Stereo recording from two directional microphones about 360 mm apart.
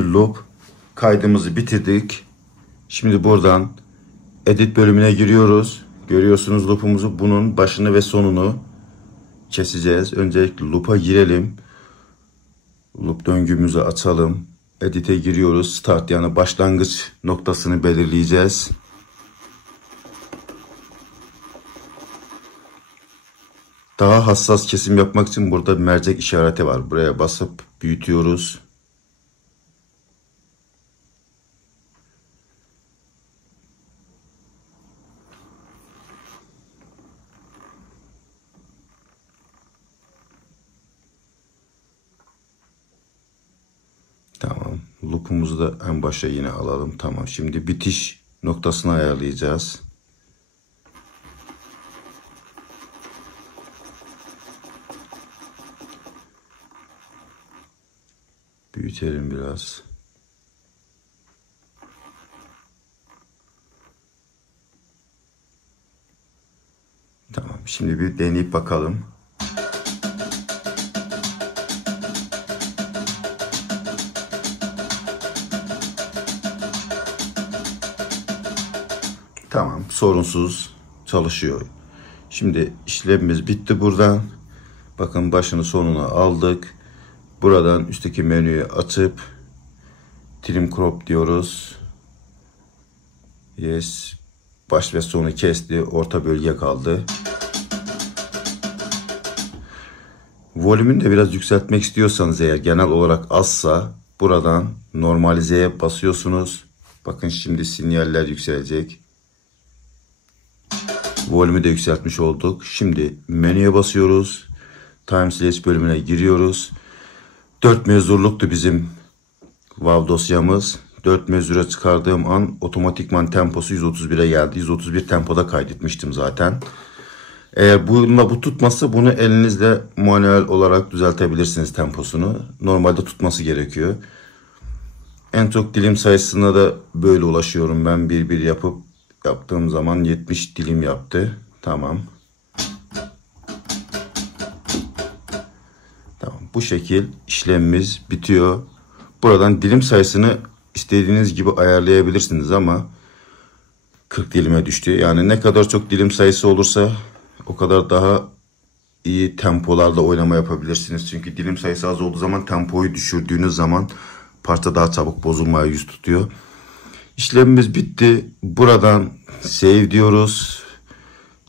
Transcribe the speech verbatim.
Loop kaydımızı bitirdik. Şimdi buradan edit bölümüne giriyoruz. Görüyorsunuz loop'umuzu, bunun başını ve sonunu keseceğiz. Öncelikle loop'a girelim. Loop döngümüzü açalım. Edit'e giriyoruz. Start yani başlangıç noktasını belirleyeceğiz. Daha hassas kesim yapmak için burada bir mercek işareti var. Buraya basıp büyütüyoruz. Tamam. Loop'umuzu da en başa yine alalım. Tamam. Şimdi bitiş noktasını ayarlayacağız. Büyütelim biraz. Tamam. Şimdi bir deneyip bakalım. Tamam. Sorunsuz çalışıyor. Şimdi işlemimiz bitti buradan. Bakın başını sonunu aldık. Buradan üstteki menüyü açıp trim crop diyoruz. Yes. Baş ve sonu kesti. Orta bölge kaldı. Volümünü de biraz yükseltmek istiyorsanız eğer genel olarak azsa buradan normalizeye basıyorsunuz. Bakın şimdi sinyaller yükselecek. Volümü de yükseltmiş olduk. Şimdi menüye basıyoruz. Time Slash bölümüne giriyoruz. dört mezurluktu bizim WAV dosyamız. dört mezura çıkardığım an otomatikman temposu yüz otuz bire geldi. yüz otuz bir tempoda kaydetmiştim zaten. Eğer bununla bu tutmazsa bunu elinizle manuel olarak düzeltebilirsiniz temposunu. Normalde tutması gerekiyor. En çok dilim sayısına da böyle ulaşıyorum ben. Bir bir yapıp yaptığım zaman yetmiş dilim yaptı. Tamam. Bu şekil işlemimiz bitiyor. Buradan dilim sayısını istediğiniz gibi ayarlayabilirsiniz ama kırk dilime düştü. Yani ne kadar çok dilim sayısı olursa o kadar daha iyi tempolarla oynama yapabilirsiniz. Çünkü dilim sayısı az olduğu zaman tempoyu düşürdüğünüz zaman parça daha çabuk bozulmaya yüz tutuyor. İşlemimiz bitti. Buradan save diyoruz.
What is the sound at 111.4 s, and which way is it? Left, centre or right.
Speech, centre.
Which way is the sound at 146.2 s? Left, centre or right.
Centre.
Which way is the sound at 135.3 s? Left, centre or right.
Centre.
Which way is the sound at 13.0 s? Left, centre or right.
Centre.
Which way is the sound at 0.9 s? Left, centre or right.
Centre.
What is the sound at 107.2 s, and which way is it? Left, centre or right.
Speech, centre.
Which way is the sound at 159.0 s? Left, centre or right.
Centre.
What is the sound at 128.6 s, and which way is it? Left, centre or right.
Speech, centre.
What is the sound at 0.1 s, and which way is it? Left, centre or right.
A man's voice, centre.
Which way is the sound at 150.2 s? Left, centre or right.
Centre.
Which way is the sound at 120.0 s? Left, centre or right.
Centre.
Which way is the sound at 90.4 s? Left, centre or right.
Centre.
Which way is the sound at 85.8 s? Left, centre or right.
Centre.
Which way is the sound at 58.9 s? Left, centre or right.
Centre.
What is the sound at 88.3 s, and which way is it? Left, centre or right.
Speech, centre.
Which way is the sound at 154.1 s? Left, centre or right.
Centre.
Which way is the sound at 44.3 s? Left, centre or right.
Centre.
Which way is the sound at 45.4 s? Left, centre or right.
Centre.